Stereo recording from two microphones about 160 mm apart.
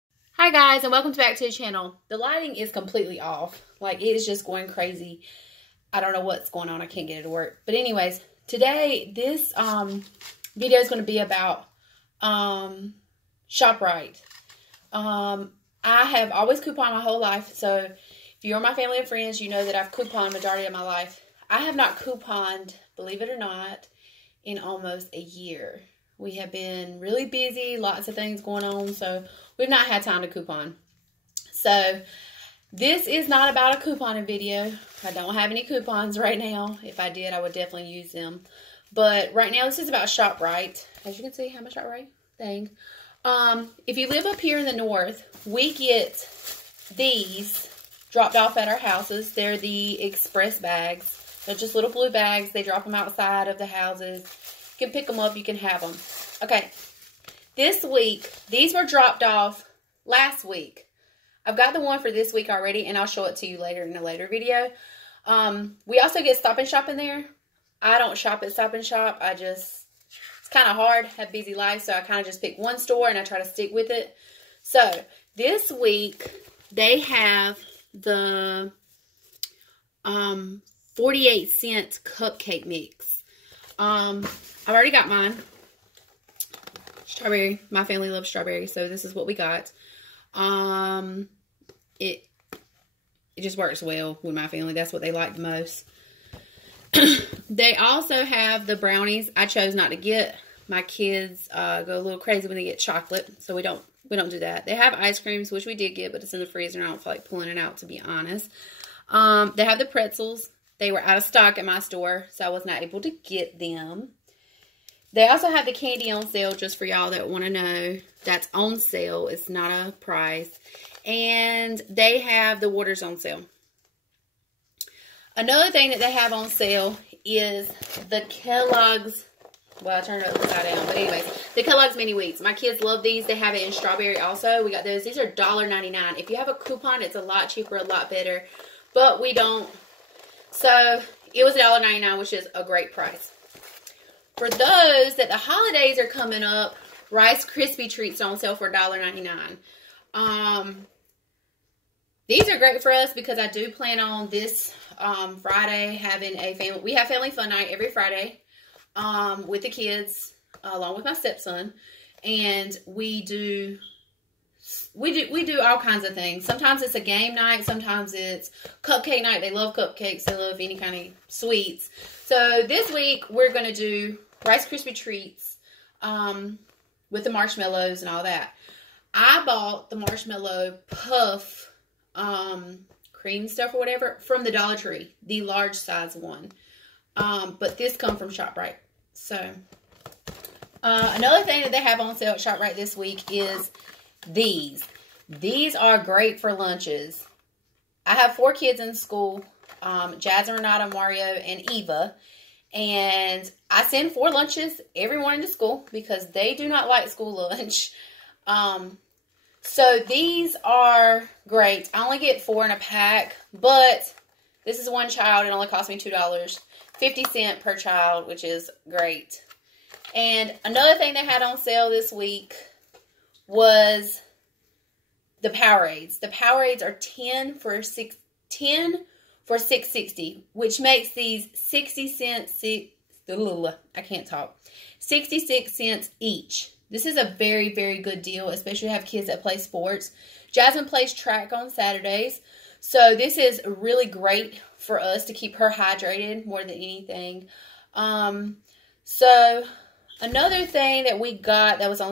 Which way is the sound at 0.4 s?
30° right (ahead or behind).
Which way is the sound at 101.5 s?
50° right (ahead or behind).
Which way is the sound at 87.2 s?
50° right (ahead or behind).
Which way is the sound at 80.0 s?
50° right (ahead or behind).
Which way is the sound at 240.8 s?
40° right (ahead or behind).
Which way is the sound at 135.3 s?
45° right (ahead or behind).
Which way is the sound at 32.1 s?
35° right (ahead or behind).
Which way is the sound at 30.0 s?
35° right (ahead or behind).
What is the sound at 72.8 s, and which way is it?
Speech, 40° right (ahead or behind).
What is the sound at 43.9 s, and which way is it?
Speech, 35° right (ahead or behind).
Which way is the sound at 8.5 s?
35° right (ahead or behind).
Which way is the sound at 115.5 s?
40° right (ahead or behind).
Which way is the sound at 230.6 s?
35° right (ahead or behind).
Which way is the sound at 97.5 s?
45° right (ahead or behind).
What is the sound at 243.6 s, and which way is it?
Speech, 35° right (ahead or behind).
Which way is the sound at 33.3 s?
35° right (ahead or behind).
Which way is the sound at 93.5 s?
45° right (ahead or behind).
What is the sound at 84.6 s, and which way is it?
Speech, 45° right (ahead or behind).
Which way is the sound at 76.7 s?
50° right (ahead or behind).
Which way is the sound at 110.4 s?
50° right (ahead or behind).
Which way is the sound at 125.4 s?
45° right (ahead or behind).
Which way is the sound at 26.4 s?
40° right (ahead or behind).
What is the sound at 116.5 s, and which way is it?
Speech, 50° right (ahead or behind).